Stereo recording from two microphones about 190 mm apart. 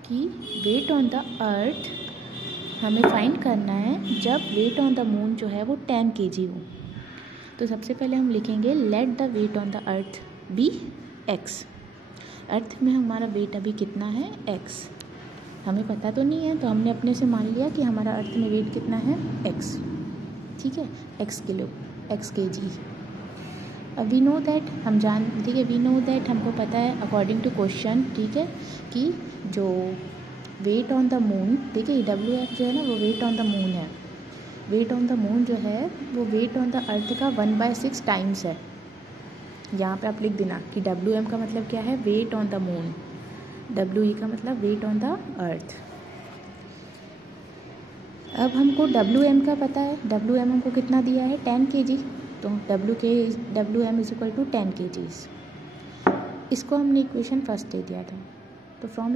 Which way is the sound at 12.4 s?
30° right (ahead or behind).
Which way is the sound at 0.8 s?
35° right (ahead or behind).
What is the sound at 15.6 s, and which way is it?
A woman's voice, 25° right (ahead or behind).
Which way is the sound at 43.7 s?
10° right (ahead or behind).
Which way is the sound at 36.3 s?
20° right (ahead or behind).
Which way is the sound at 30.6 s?
15° right (ahead or behind).